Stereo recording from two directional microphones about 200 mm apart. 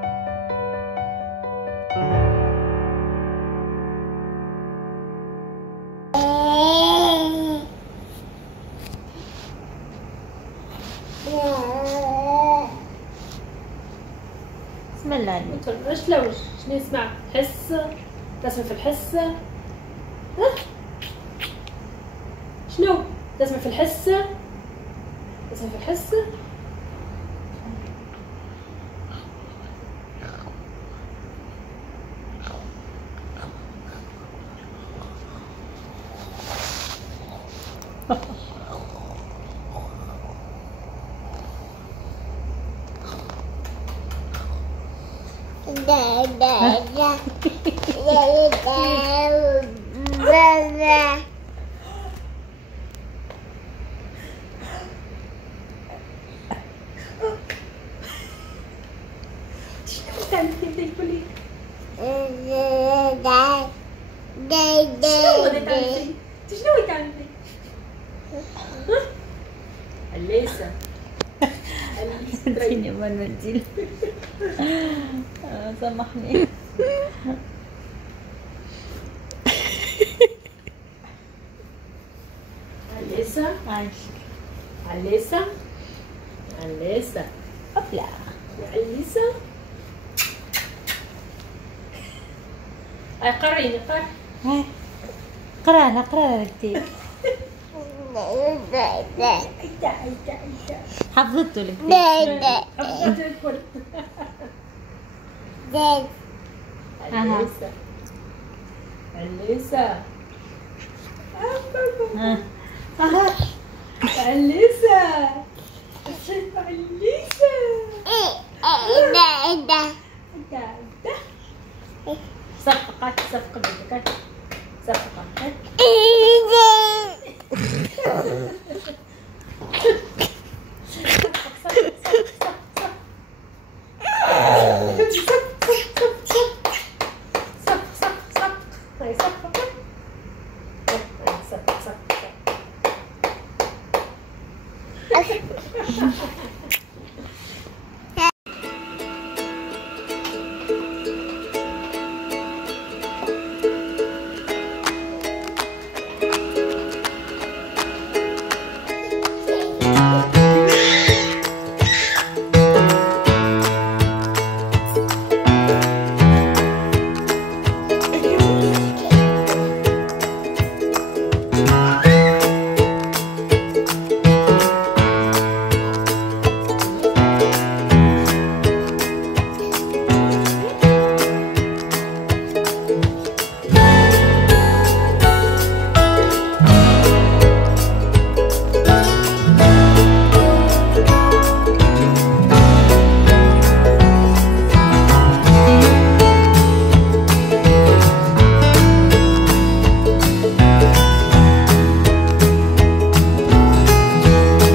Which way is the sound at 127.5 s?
40° right (ahead or behind).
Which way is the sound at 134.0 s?
15° right (ahead or behind).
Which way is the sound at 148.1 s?
Centre (ahead or behind).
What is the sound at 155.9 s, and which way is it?
Music, centre (ahead or behind).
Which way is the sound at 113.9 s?
30° right (ahead or behind).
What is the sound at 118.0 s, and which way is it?
Babbling, 5° left (ahead or behind).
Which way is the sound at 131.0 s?
35° right (ahead or behind).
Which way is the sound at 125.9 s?
10° right (ahead or behind).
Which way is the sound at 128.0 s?
20° right (ahead or behind).